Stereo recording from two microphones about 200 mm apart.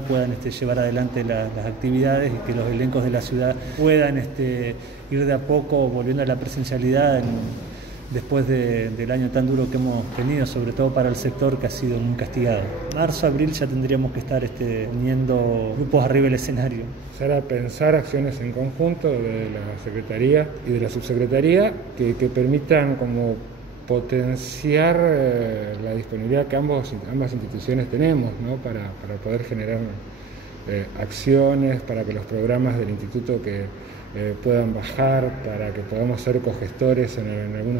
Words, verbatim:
puedan este, llevar adelante la, las actividades y que los elencos de la ciudad puedan este, ir de a poco volviendo a la presencialidad en, después de, del año tan duro que hemos tenido, sobre todo para el sector que ha sido muy castigado. Marzo, abril ya tendríamos que estar este, teniendo grupos arriba del escenario. Será pensar acciones en conjunto de la Secretaría y de la Subsecretaría que, que permitan como potenciar eh, la disponibilidad que ambos, ambas instituciones tenemos, ¿no? para, para poder generar eh, acciones, para que los programas del instituto que eh, puedan bajar, para que podamos ser cogestores en, en algunos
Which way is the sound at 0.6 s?
55° right (ahead or behind).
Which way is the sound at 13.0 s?
50° right (ahead or behind).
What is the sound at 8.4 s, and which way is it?
A man's voice, 55° right (ahead or behind).